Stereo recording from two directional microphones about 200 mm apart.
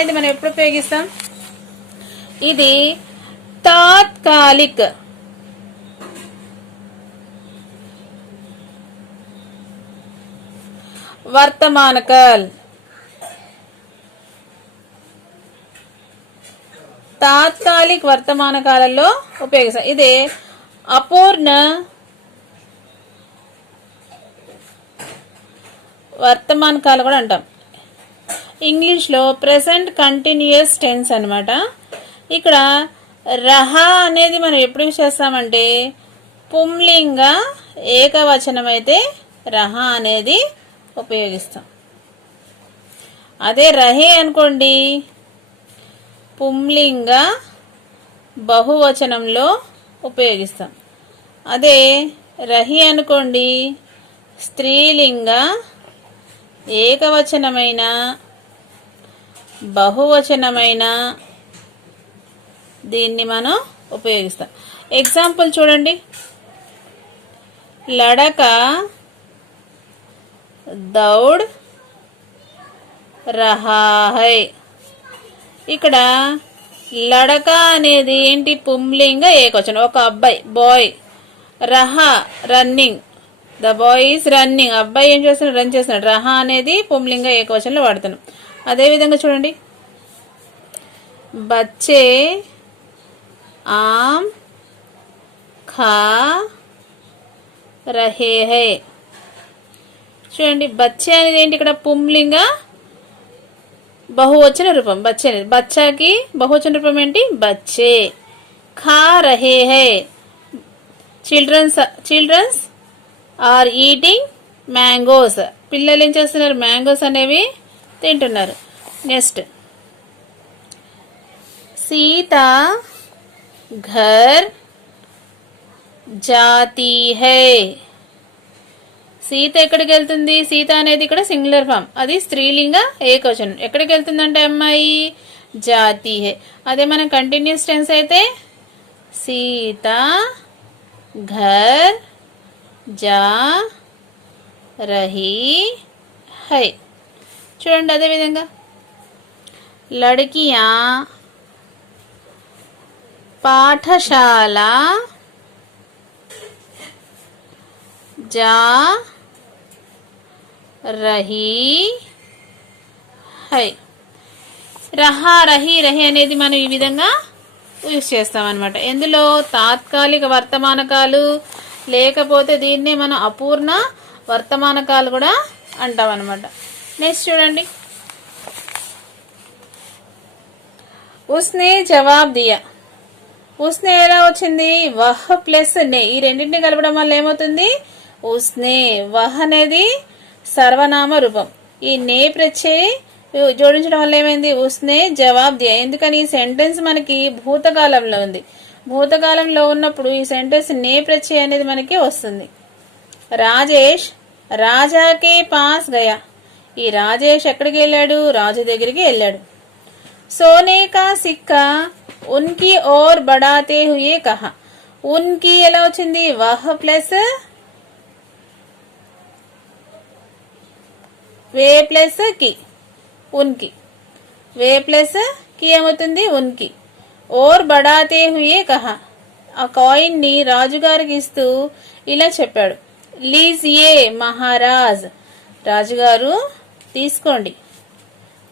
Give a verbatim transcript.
ఇది మనం ఎప్పుడు ఉపయోగిస్తాం? ఇది తాత్కాలిక్. वर्तमान काल, తాత్కాలిక వర్తమాన కాలంలో ఉపయోగిస్తాం. ఇది అపూర్ణ వర్తమాన కాలం కూడా అంటాం. ఇంగ్లీష్ లో ప్రెసెంట్ కంటిన్యూస్ టెన్స్ అన్నమాట. ఇక్కడ రహా అనేది మనం ఎప్పుడు యూజ్ చేస్తామంటే పుంలింగ ఏకవచనం అయితే రహా అనేది ఉపయోగిస్తాం. అదే రహే అనుకోండి పుంలింగ బహువచనంలో ఉపయోగిస్తాం. అదే రహి అనుకోండి స్త్రీలింగ ఏకవచనమైన బహువచనమైన దీన్ని మనం ఉపయోగిస్తాం. ఎగ్జాంపుల్ చూడండి. లడక దౌడ్ రహా హై. ఇక్కడ లడక అనేది ఏంటి పుంలింగ ఏకవచనం, ఒక అబ్బాయి bye. రహా running, the boy is running, అబ్బాయి ఏం చేస్తున్నాడు రన్ చేస్తున్నాడు. రహా అనేది పుంలింగ ఏకవచనంలో వాడుతున్నాం. అదేవిధంగా చూడండి బచ్చే ఆమ్ ఖా రహే హై. చూడండి బచ్చే అనేది ఏంటి ఇక్కడ పుంలింగ బహువచన రూపం. బచ్చే అనేది బచ్చాకి బహువచన రూపం ఏంటి బచ్చే. ఖా రహే high children's children's are eating mangoes, పిల్లలు ఏం చేస్తున్నారు మ్యాంగోస్ అనేవి తింటున్నారు. Next Sita Ghar జాతీ high. సీత ఎక్కడికి వెళ్తుంది? సీత అనేది ఇక్కడ సింగులర్ ఫామ్, అది స్త్రీలింగ ఏకవచనం. ఎక్కడికి వెళ్తుందంటే అమ్మాయి జాతీ హై. అదే మనం కంటిన్యూస్ టెన్స్ అయితే సీత ఘర్ జా రహీ హై. చూడండి అదేవిధంగా లड़कियां పాఠశాల जा రహీ హై. రహా రహీ రహి అనేది మనం ఈ విధంగా యూజ్ చేస్తాం అనమాట. ఎందులో తాత్కాలిక వర్తమానకాలు, లేకపోతే దీన్నే మనం అపూర్ణ వర్తమానకాలు కూడా అంటాం అనమాట. నెక్స్ట్ చూడండి ఉస్నే జవాబ్ దియా. ఉస్నే ఎలా వచ్చింది? వహ్ ప్లస్ నే, ఈ రెండింటిని కలపడం వల్ల ఏమవుతుంది ఉస్నే. వహ్ అనేది సర్వనామ రూపం, ఈ నే ప్రత్యయ జోడించడం వల్ల ఏమైంది ఉస్నే జవాబ్ దియా. ఎందుకని ఈ సెంటెన్స్ మనకి భూతకాలంలో ఉంది. భూతకాలంలో ఉన్నప్పుడు ఈ సెంటెన్స్ నే ప్రత్యయ అనేది మనకి వస్తుంది. రాజేష్ రాజాకే పాస్ గయా. ఈ రాజేష్ ఎక్కడికి వెళ్ళాడు? రాజు దగ్గరికి వెళ్ళాడు. సోనే కా సిక్కా ఉన్కి ఓర్ బడాతే హుయే కహా. ఉన్కి ఎలా వచ్చింది? వహ్ ప్లస్ వే ప్లస్ కి, ఉన్కి. వే ప్లస్ కి ఏమవుతుంది ఉన్కి. ఓర్ బడాతే హుయే కహా, ఆ కాయిన్ ని రాజుగారికి ఇస్తూ ఇలా చెప్పాడు. లీజియే మహారాజ్, రాజుగారు తీసుకోండి.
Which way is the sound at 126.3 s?
25° left (ahead or behind).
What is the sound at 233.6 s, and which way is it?
A woman's voice, 20° left (ahead or behind).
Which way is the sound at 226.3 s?
10° right (ahead or behind).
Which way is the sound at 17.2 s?
15° left (ahead or behind).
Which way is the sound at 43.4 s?
20° left (ahead or behind).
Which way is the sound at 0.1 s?
10° right (ahead or behind).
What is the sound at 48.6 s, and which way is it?
A woman's voice, 20° left (ahead or behind).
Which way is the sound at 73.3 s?
25° left (ahead or behind).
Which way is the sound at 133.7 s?
Centre (ahead or behind).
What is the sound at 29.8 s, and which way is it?
A woman's voice, 25° left (ahead or behind).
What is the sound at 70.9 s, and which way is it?
A woman's voice, 25° left (ahead or behind).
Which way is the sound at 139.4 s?
30° left (ahead or behind).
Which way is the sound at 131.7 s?
30° left (ahead or behind).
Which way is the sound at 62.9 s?
75° left (ahead or behind).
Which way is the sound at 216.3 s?
20° left (ahead or behind).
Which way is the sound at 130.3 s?
Centre (ahead or behind).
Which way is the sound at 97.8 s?
25° left (ahead or behind).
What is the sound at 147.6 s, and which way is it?
Speech, 30° left (ahead or behind).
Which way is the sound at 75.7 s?
30° left (ahead or behind).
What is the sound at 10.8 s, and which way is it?
Speech, 15° left (ahead or behind).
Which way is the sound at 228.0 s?
15° left (ahead or behind).